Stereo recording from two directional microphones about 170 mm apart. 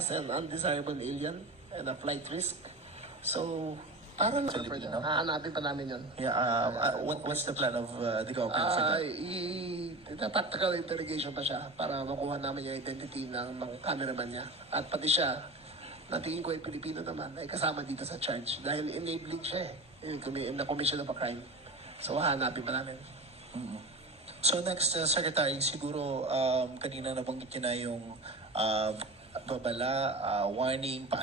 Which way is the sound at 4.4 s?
25° right (ahead or behind).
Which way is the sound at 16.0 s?
35° right (ahead or behind).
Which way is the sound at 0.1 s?
40° right (ahead or behind).